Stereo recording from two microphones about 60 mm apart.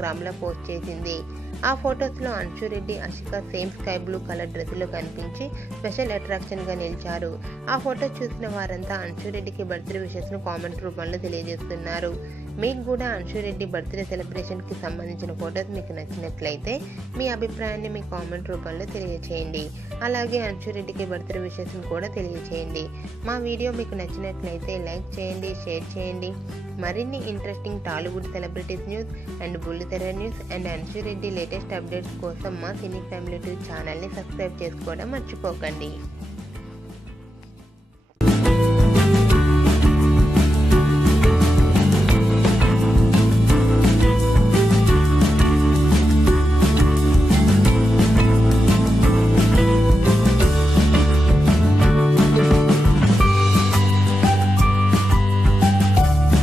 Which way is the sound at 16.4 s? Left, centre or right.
Right.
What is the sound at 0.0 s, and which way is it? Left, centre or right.
Speech, right.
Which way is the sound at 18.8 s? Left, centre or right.
Right.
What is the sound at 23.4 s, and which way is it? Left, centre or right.
Speech, right.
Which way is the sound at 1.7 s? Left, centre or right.
Right.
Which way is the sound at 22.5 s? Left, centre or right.
Right.